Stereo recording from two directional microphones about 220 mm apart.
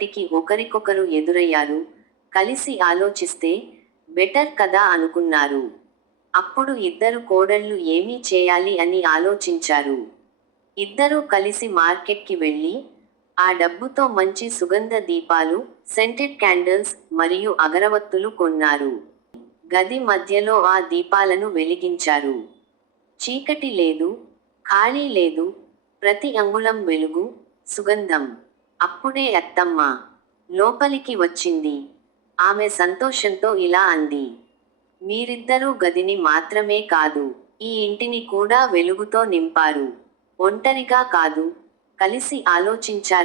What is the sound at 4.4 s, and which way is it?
Speech, 25° right (ahead or behind).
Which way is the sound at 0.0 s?
55° right (ahead or behind).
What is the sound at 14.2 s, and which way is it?
A woman's voice, 50° right (ahead or behind).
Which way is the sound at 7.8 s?
55° right (ahead or behind).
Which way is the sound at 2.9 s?
50° right (ahead or behind).